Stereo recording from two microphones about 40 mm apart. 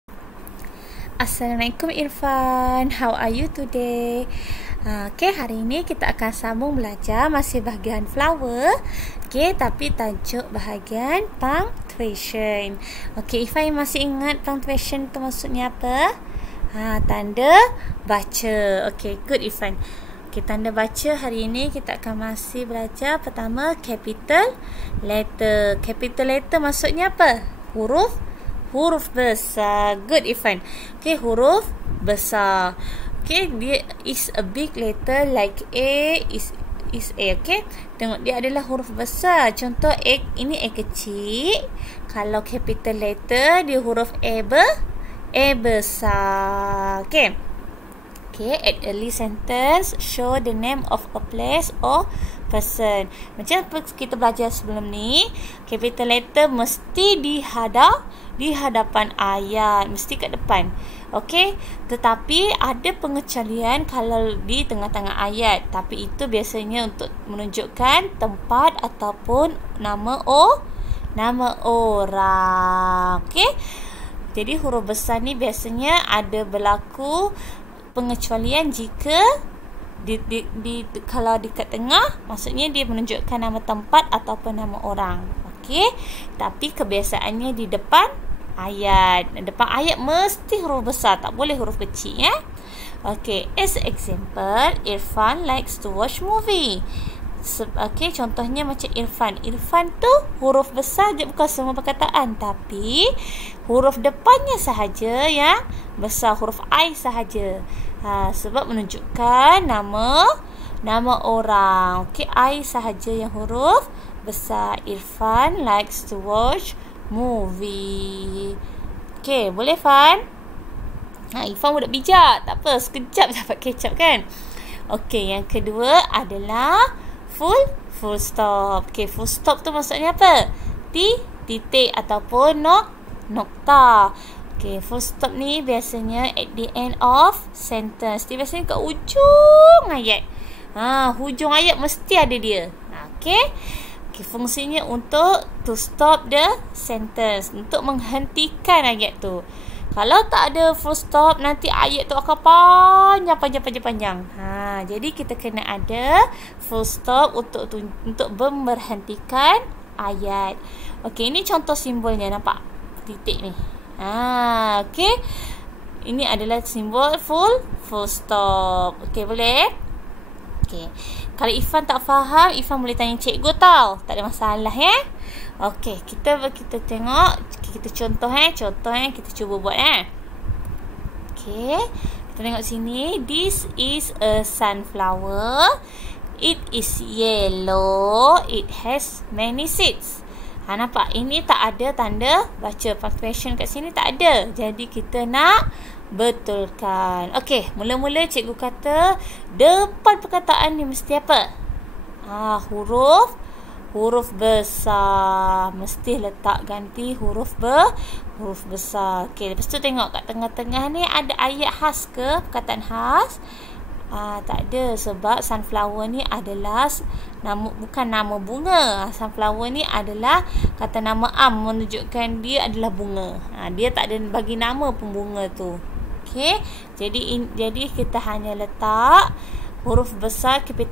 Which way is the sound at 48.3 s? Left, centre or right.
Centre.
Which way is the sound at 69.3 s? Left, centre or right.
Centre.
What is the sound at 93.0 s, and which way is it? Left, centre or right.
A woman's voice, centre.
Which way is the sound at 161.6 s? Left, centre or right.
Centre.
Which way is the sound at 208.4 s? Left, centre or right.
Centre.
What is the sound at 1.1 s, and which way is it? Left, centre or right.
A woman's voice, centre.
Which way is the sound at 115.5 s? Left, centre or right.
Centre.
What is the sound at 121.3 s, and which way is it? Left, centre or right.
A woman's voice, centre.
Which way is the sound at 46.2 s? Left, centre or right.
Centre.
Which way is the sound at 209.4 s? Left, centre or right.
Centre.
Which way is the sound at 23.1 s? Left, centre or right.
Centre.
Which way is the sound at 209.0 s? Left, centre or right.
Centre.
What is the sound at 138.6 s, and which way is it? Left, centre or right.
A woman's voice, centre.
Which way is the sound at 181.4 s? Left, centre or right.
Centre.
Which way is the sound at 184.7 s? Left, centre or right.
Centre.